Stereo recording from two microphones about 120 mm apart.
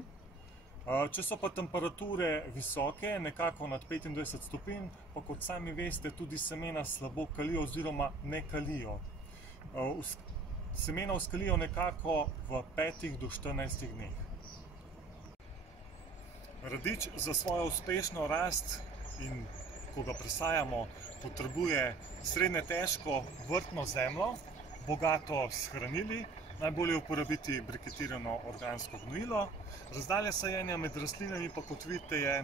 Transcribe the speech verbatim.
Če so pa temperature visoke, nekako nad petindvajset stopinj, pa kot sami veste, tudi semena slabo kalijo oziroma ne kalijo. Semena vzkalijo nekako v petih do štirinajstih dneh. Radič za svojo uspešno rast in ko ga presajamo, potrebuje srednje težko vrtno zemljo, bogato s hranili, najbolje uporabiti briketirano organsko gnojilo. Razdalja sajenja med rastlinami pa, kot vidite, je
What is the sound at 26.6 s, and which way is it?
Speech, 25° left (ahead or behind).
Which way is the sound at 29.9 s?
30° left (ahead or behind).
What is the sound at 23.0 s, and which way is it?
Speech, 30° left (ahead or behind).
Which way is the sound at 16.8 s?
20° left (ahead or behind).